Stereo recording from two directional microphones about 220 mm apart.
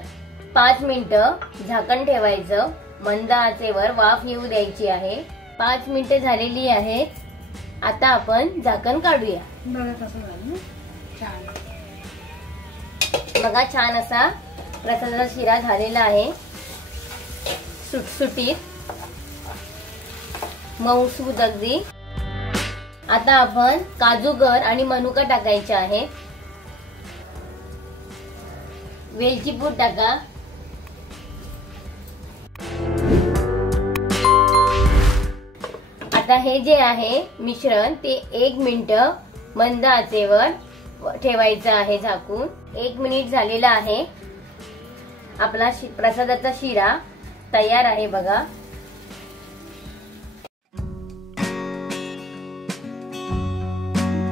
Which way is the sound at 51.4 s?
Centre (ahead or behind).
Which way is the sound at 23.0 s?
20° left (ahead or behind).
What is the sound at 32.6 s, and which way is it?
Music, centre (ahead or behind).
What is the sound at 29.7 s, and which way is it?
A woman's voice, 15° left (ahead or behind).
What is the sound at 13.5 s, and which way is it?
Speech, 10° left (ahead or behind).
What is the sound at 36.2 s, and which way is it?
A woman's voice, 15° left (ahead or behind).